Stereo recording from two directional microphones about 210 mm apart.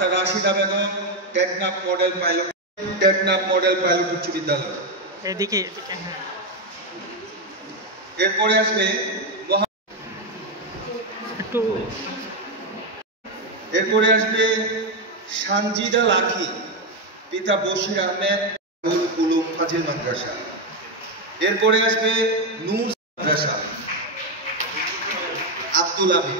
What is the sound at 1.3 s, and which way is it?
A man's voice, 55° right (ahead or behind).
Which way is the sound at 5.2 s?
15° right (ahead or behind).